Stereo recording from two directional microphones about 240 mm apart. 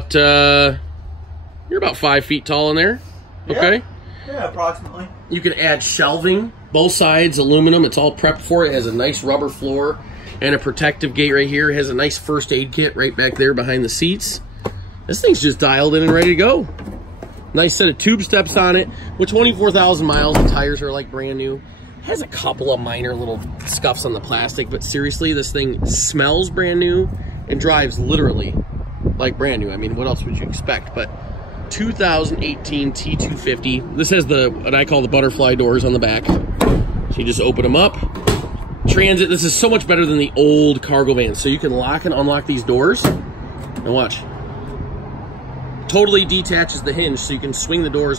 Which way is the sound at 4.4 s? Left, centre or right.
Centre.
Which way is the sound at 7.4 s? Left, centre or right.
Right.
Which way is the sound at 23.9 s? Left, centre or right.
Centre.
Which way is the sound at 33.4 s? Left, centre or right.
Right.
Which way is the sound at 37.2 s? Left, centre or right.
Right.